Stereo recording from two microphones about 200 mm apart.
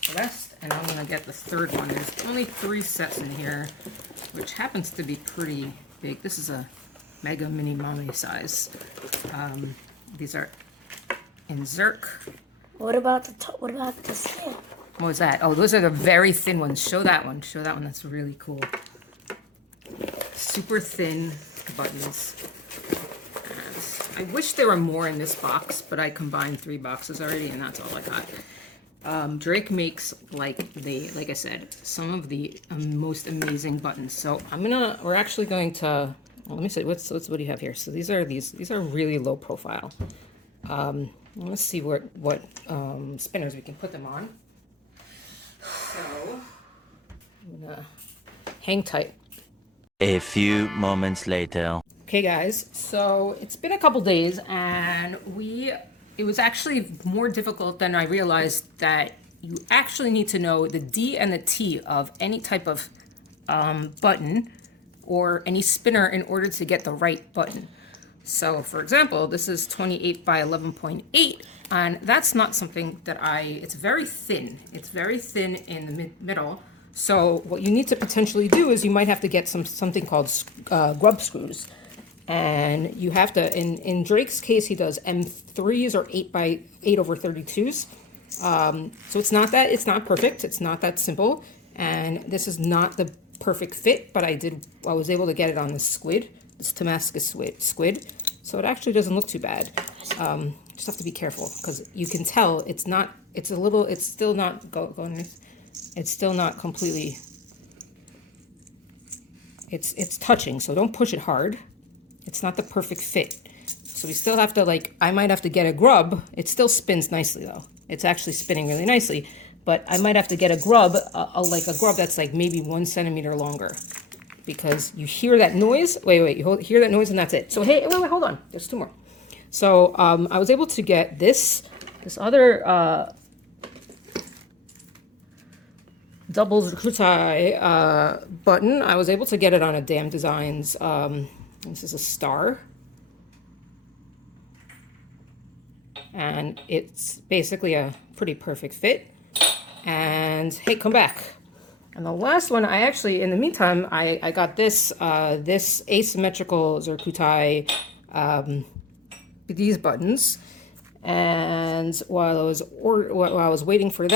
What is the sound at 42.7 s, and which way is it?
Speech, 45° left (ahead or behind).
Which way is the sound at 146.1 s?
40° left (ahead or behind).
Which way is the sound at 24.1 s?
70° left (ahead or behind).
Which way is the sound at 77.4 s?
35° left (ahead or behind).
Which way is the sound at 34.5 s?
35° left (ahead or behind).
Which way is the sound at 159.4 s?
50° left (ahead or behind).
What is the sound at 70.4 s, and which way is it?
A woman's voice, 60° left (ahead or behind).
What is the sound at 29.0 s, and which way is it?
Speech, 55° left (ahead or behind).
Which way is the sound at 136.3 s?
5° left (ahead or behind).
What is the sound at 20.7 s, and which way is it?
Speech, 70° left (ahead or behind).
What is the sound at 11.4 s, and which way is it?
Speech, 65° left (ahead or behind).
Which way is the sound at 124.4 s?
45° left (ahead or behind).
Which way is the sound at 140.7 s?
40° left (ahead or behind).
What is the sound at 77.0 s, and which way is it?
A woman's voice, 55° left (ahead or behind).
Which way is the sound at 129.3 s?
35° left (ahead or behind).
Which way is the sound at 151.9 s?
20° left (ahead or behind).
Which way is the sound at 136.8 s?
30° left (ahead or behind).